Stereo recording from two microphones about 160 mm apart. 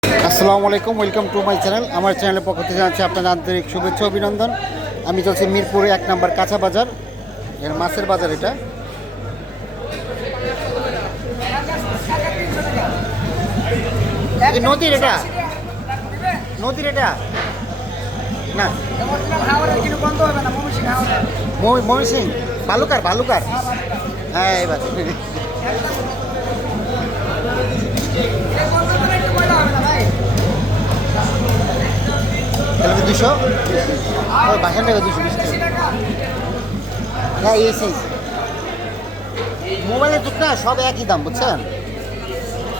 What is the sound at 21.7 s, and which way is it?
Speech, 15° left (ahead or behind).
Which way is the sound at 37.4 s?
10° right (ahead or behind).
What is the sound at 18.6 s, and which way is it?
Speech, 10° left (ahead or behind).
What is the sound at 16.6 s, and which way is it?
Speech, 10° left (ahead or behind).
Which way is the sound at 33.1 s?
Centre (ahead or behind).